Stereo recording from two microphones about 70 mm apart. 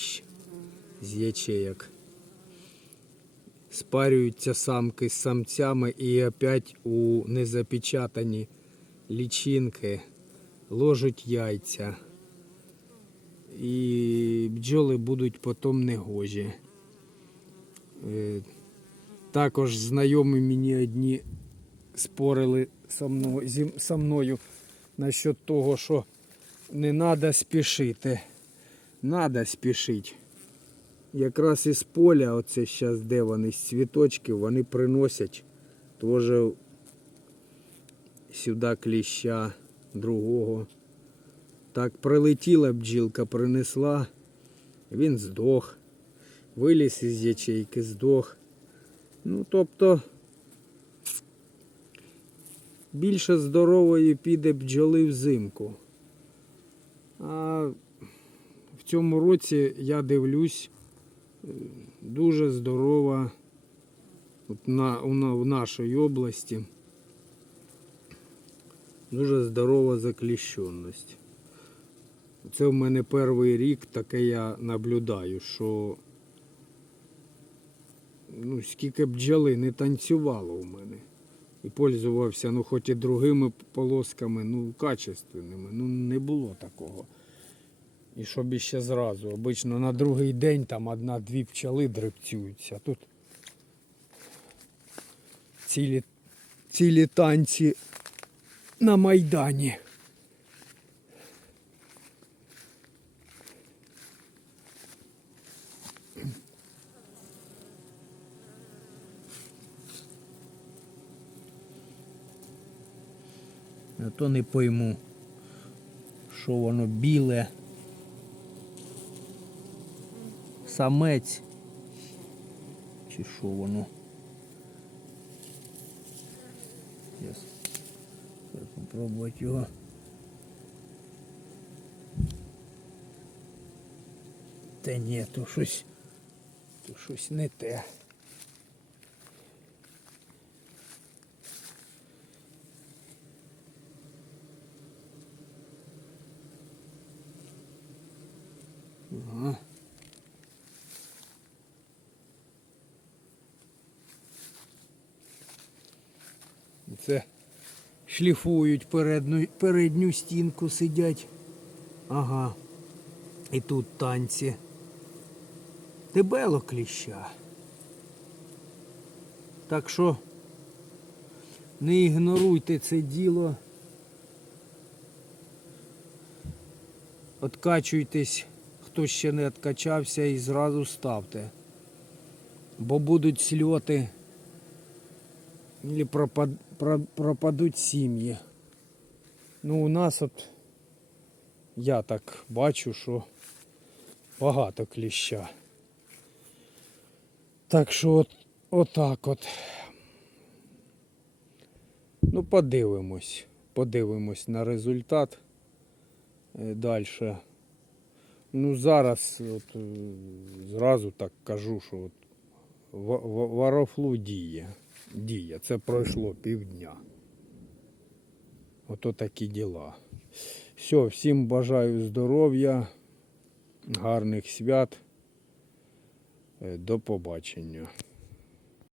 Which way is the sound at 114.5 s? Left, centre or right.
Centre.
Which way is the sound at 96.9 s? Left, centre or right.
Centre.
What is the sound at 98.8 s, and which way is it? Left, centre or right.
Speech, centre.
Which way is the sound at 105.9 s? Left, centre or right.
Centre.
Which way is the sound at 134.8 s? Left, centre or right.
Centre.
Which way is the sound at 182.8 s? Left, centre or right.
Centre.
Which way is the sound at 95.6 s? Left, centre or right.
Centre.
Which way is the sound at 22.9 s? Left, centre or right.
Right.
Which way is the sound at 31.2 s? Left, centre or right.
Left.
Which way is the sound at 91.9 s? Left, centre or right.
Left.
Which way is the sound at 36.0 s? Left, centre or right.
Left.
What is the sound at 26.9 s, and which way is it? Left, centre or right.
Speech, right.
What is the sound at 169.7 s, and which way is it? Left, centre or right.
Speech, centre.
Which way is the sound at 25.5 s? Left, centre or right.
Centre.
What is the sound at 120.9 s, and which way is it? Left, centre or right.
Speech, centre.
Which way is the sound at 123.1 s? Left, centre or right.
Centre.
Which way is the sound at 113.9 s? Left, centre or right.
Centre.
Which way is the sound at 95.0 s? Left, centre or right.
Centre.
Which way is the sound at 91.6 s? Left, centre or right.
Centre.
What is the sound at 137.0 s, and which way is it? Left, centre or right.
Speech, centre.